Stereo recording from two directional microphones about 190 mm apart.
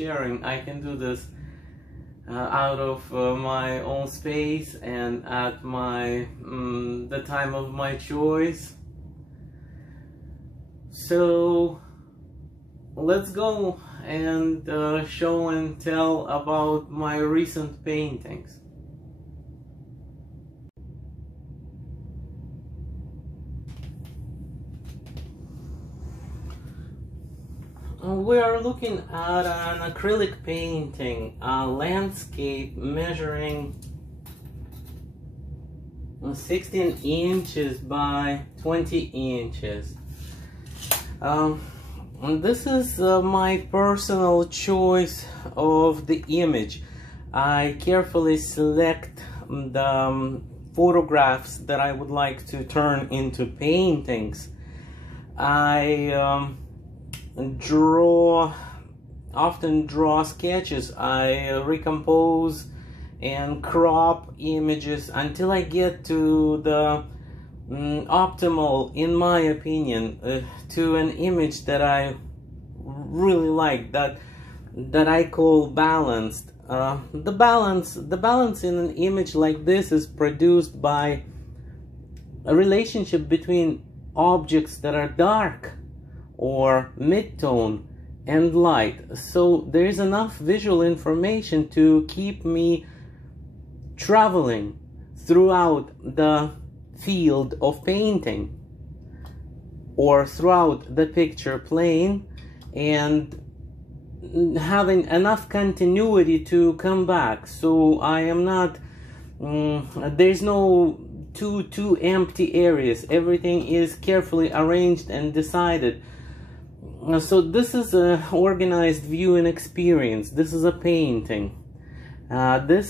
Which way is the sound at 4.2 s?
5° right (ahead or behind).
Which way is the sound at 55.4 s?
20° left (ahead or behind).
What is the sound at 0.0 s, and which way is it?
Speech, 5° right (ahead or behind).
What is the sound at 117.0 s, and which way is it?
Speech, 10° left (ahead or behind).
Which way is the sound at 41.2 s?
20° left (ahead or behind).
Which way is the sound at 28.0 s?
10° left (ahead or behind).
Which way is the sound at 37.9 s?
5° left (ahead or behind).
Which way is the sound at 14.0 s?
5° right (ahead or behind).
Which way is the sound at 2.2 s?
5° right (ahead or behind).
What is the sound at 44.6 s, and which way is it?
Speech, 20° left (ahead or behind).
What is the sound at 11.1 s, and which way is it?
Speech, 5° right (ahead or behind).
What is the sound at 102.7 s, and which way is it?
Speech, 15° left (ahead or behind).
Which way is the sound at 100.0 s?
15° left (ahead or behind).